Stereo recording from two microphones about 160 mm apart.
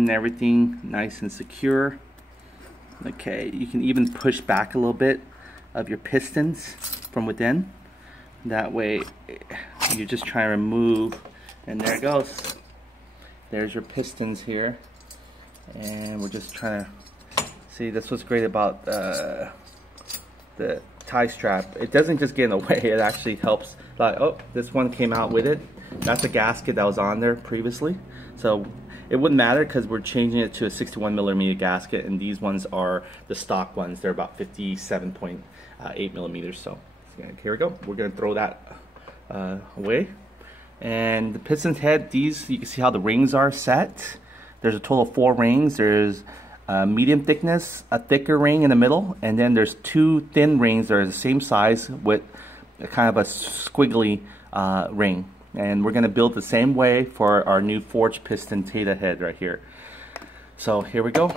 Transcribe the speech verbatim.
and everything nice and secure. Okay, you can even push back a little bit of your pistons from within. That way you just try to remove, and there it goes. There's your pistons here, and we're just trying to see. This was great about uh, the tie strap. It doesn't just get in the way, it actually helps. Like, oh, this one came out with it. That's a gasket that was on there previously, so it wouldn't matter because we're changing it to a sixty-one millimeter gasket, and these ones are the stock ones. They're about fifty-seven point eight millimeters. So here we go. We're gonna throw that uh, away. And the piston head, these, you can see how the rings are set. There's a total of four rings. There's a medium thickness, a thicker ring in the middle, and then there's two thin rings that are the same size with a kind of a squiggly uh, ring. And we're going to build the same way for our new forged piston Tata head right here. So here we go.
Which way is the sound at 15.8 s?
25° right (ahead or behind).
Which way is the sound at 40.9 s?
10° right (ahead or behind).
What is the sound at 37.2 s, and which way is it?
Speech, 20° right (ahead or behind).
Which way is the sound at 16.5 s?
5° right (ahead or behind).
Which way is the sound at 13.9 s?
30° right (ahead or behind).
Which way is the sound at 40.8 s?
10° right (ahead or behind).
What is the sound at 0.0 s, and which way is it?
Speech, centre (ahead or behind).